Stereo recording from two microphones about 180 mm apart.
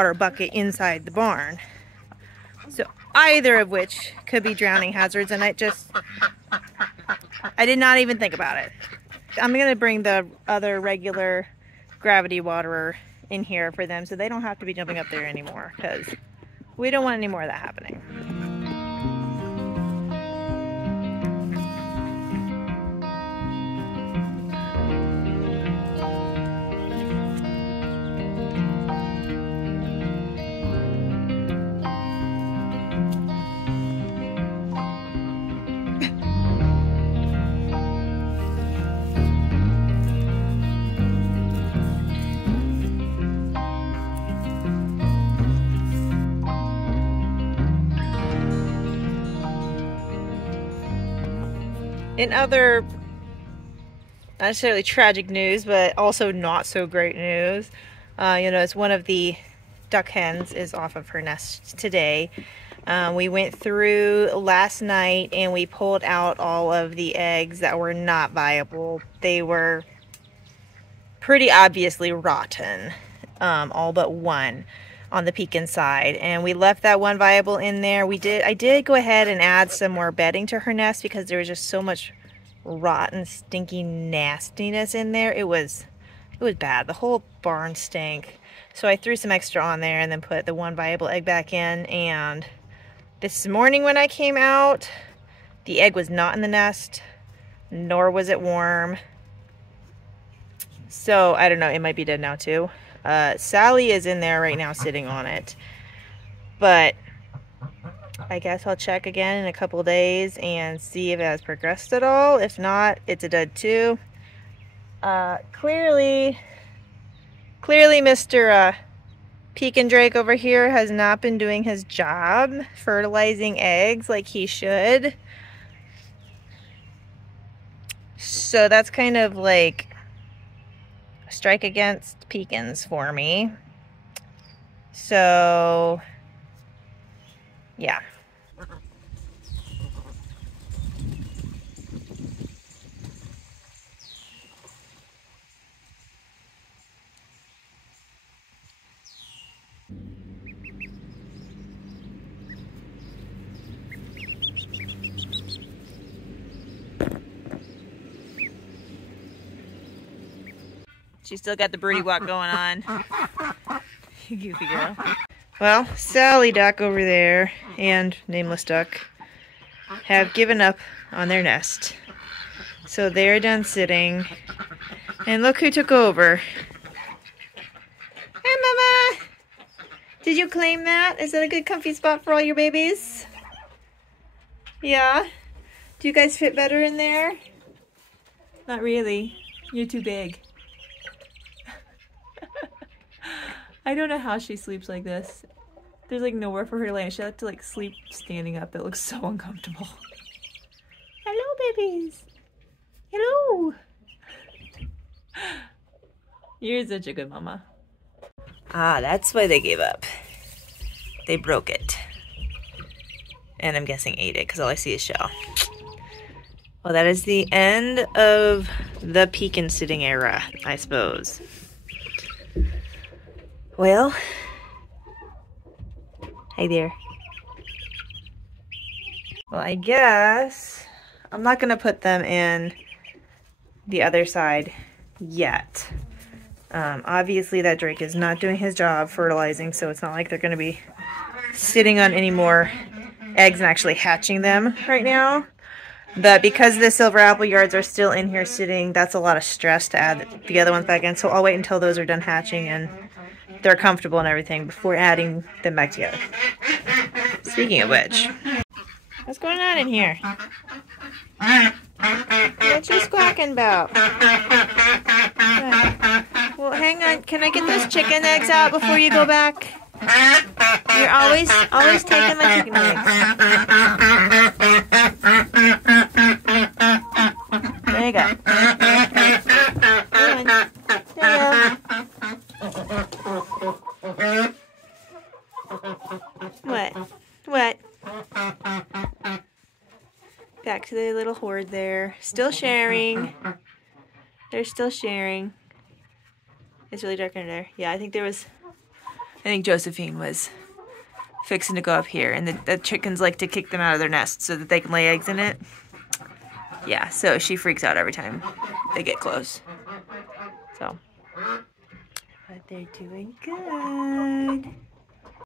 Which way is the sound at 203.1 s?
Centre (ahead or behind).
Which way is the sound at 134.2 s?
5° left (ahead or behind).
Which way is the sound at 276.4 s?
40° right (ahead or behind).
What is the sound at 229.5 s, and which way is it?
Speech, 10° left (ahead or behind).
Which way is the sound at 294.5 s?
5° left (ahead or behind).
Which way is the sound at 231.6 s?
Centre (ahead or behind).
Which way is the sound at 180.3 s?
Centre (ahead or behind).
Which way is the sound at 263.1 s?
20° left (ahead or behind).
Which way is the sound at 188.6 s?
Centre (ahead or behind).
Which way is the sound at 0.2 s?
5° left (ahead or behind).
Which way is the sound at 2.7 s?
5° left (ahead or behind).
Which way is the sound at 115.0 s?
Centre (ahead or behind).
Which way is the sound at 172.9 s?
5° right (ahead or behind).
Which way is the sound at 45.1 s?
Centre (ahead or behind).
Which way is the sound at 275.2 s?
70° right (ahead or behind).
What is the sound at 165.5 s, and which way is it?
Speech, 10° right (ahead or behind).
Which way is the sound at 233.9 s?
5° left (ahead or behind).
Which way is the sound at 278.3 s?
65° right (ahead or behind).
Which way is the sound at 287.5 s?
Centre (ahead or behind).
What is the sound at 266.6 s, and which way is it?
Speech, 10° left (ahead or behind).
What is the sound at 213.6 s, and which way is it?
Speech, 5° left (ahead or behind).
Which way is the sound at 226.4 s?
10° left (ahead or behind).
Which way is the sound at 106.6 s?
Centre (ahead or behind).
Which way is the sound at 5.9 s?
25° left (ahead or behind).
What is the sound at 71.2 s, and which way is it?
Speech, centre (ahead or behind).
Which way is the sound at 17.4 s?
Centre (ahead or behind).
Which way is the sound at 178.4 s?
Centre (ahead or behind).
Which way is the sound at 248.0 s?
15° left (ahead or behind).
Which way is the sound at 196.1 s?
Centre (ahead or behind).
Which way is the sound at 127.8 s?
5° left (ahead or behind).